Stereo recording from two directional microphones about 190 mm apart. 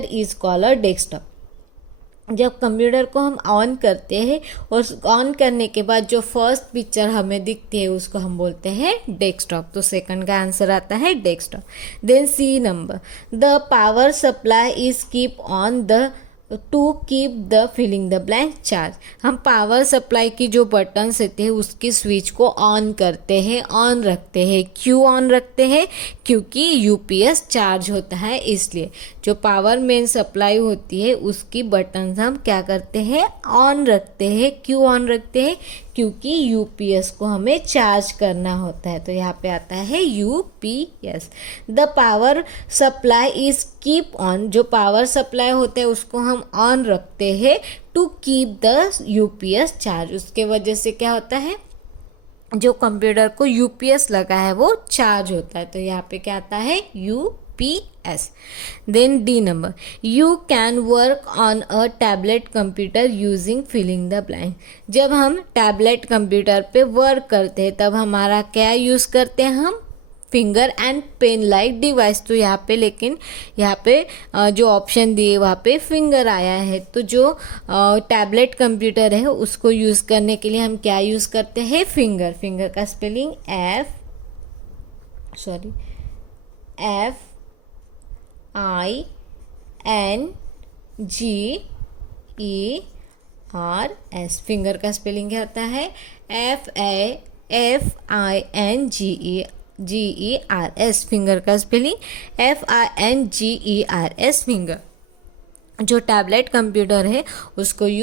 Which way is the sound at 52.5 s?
60° right (ahead or behind).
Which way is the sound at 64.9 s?
50° right (ahead or behind).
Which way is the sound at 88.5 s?
35° right (ahead or behind).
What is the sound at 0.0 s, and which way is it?
Speech, 35° right (ahead or behind).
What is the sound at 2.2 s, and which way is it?
A woman's voice, 35° right (ahead or behind).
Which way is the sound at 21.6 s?
45° right (ahead or behind).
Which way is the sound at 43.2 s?
40° right (ahead or behind).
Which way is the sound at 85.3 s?
35° right (ahead or behind).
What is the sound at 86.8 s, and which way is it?
A woman's voice, 40° right (ahead or behind).